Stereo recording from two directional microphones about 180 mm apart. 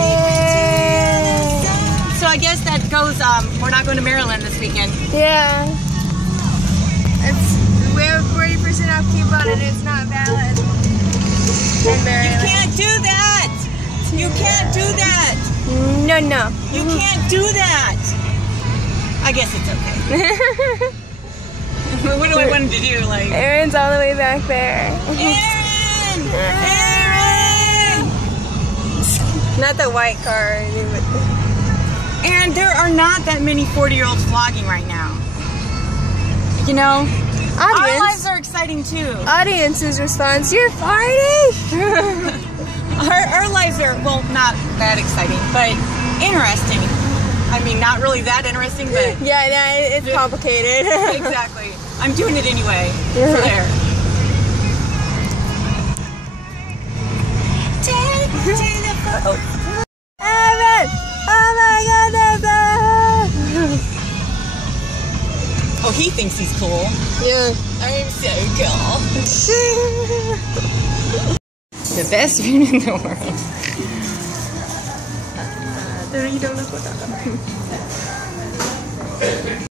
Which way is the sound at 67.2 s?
20° right (ahead or behind).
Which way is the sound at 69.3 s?
15° right (ahead or behind).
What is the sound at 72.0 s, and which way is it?
Speech, 5° left (ahead or behind).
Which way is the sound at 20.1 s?
5° left (ahead or behind).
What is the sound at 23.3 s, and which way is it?
Speech, centre (ahead or behind).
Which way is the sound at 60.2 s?
15° left (ahead or behind).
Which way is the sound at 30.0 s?
Centre (ahead or behind).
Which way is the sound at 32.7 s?
30° left (ahead or behind).